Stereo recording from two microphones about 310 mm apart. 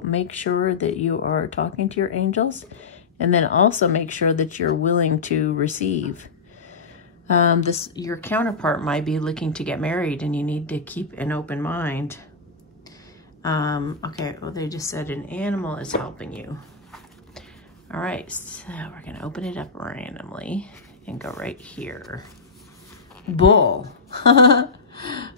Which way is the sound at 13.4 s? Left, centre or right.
Centre.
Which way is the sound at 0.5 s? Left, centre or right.
Left.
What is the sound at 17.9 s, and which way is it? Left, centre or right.
A woman's voice, centre.